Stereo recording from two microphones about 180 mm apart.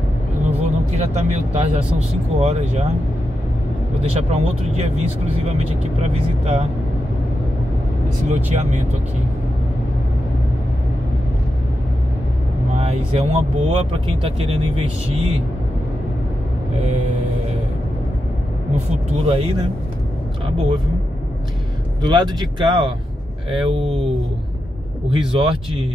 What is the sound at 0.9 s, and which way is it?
Speech, 35° right (ahead or behind).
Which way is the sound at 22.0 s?
25° right (ahead or behind).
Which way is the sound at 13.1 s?
35° right (ahead or behind).